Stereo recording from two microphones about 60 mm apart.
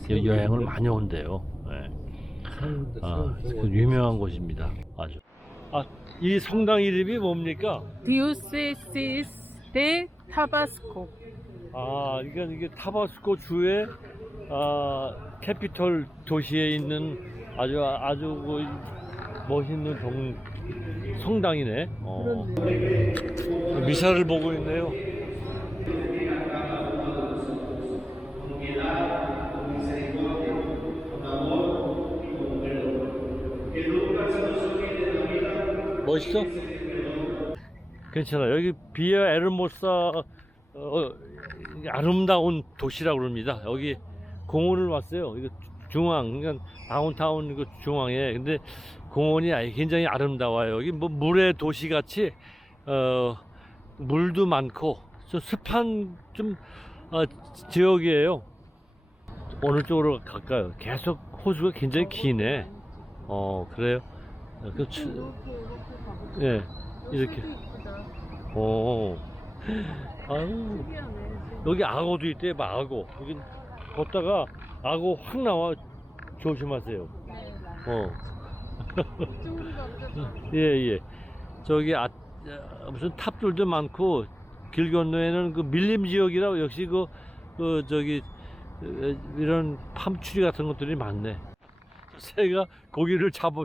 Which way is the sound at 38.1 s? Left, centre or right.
Left.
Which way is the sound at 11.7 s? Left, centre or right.
Left.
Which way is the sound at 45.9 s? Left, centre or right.
Centre.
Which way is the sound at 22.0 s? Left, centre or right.
Centre.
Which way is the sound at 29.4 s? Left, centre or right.
Centre.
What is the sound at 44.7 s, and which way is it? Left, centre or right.
Speech, left.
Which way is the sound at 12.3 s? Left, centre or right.
Left.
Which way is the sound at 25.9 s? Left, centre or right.
Centre.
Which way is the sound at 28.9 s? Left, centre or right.
Centre.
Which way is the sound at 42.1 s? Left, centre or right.
Centre.